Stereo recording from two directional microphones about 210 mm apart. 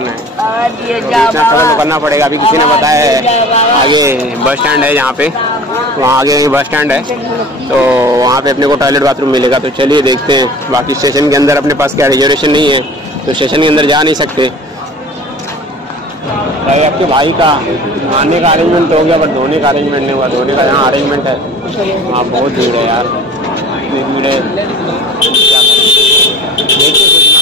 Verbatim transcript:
तो करना पड़ेगा। अभी किसी ने बताया है आगे बस स्टैंड है, यहाँ पे वहाँ आगे बस स्टैंड है, तो वहाँ पे अपने को टॉयलेट बाथरूम मिलेगा। तो चलिए देखते हैं। बाकी स्टेशन के अंदर अपने पास क्या रिजर्वेशन नहीं है, तो स्टेशन के अंदर जा नहीं सकते। भाई आपके भाई का नहाने का अरेंजमेंट तो हो गया, बट धोने का अरेंजमेंट नहीं हुआ। धोने का यहाँ अरेंजमेंट है, वहाँ बहुत भीड़ है यार, इतनी भीड़ है क्या करें। देखते सोचना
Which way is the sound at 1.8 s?
15° right (ahead or behind).